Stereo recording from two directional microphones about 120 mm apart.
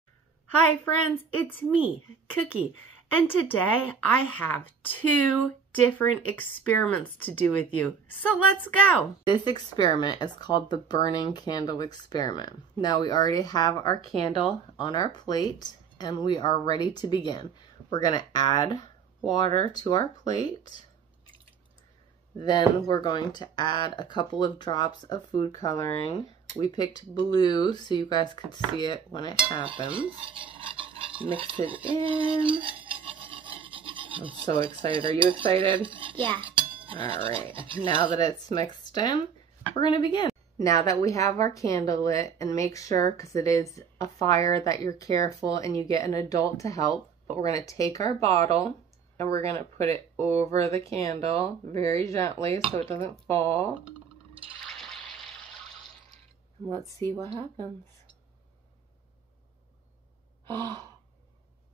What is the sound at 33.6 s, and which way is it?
Filing, 45° right (ahead or behind).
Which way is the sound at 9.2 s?
40° left (ahead or behind).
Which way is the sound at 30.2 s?
45° right (ahead or behind).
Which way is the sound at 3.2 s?
15° left (ahead or behind).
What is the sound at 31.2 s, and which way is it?
Speech, 45° right (ahead or behind).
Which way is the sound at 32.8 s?
45° right (ahead or behind).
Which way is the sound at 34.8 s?
60° right (ahead or behind).